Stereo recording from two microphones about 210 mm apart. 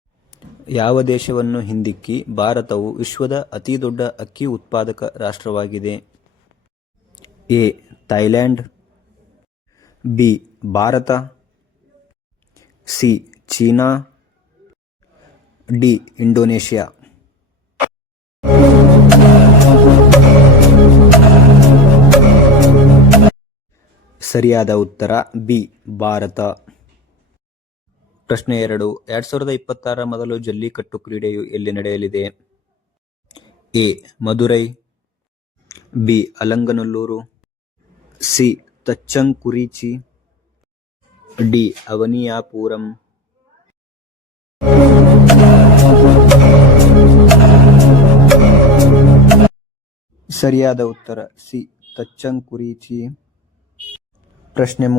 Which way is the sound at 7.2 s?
20° left (ahead or behind).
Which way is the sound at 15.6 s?
15° left (ahead or behind).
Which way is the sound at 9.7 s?
15° left (ahead or behind).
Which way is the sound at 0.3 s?
25° left (ahead or behind).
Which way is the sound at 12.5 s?
15° left (ahead or behind).